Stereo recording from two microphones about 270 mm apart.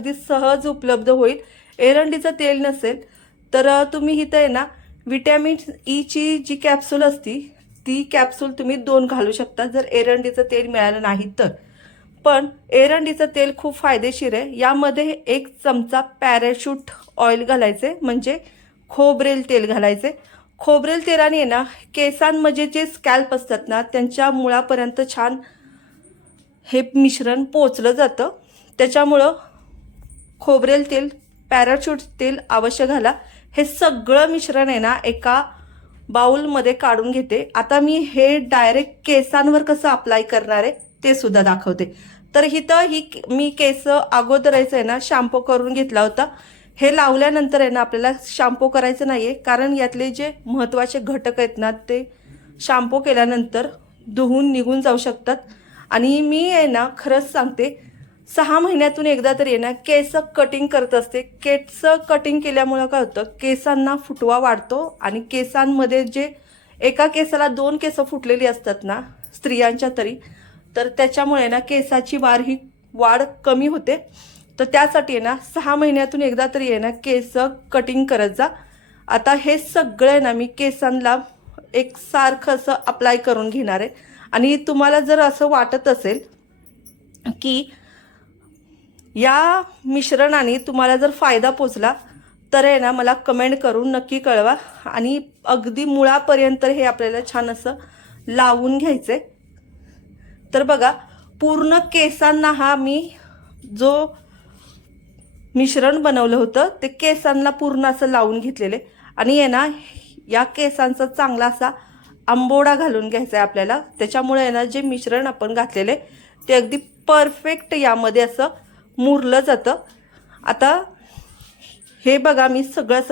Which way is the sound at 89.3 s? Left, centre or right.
Centre.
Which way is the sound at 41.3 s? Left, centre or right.
Left.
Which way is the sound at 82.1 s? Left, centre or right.
Centre.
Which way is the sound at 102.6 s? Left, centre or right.
Centre.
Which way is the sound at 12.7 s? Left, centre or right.
Centre.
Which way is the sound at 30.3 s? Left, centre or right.
Centre.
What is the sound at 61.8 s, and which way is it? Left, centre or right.
A woman's voice, centre.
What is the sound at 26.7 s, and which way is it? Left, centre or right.
Speech, centre.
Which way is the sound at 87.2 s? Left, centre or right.
Centre.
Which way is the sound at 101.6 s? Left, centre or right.
Left.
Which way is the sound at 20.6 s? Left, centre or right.
Centre.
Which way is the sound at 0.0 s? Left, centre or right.
Centre.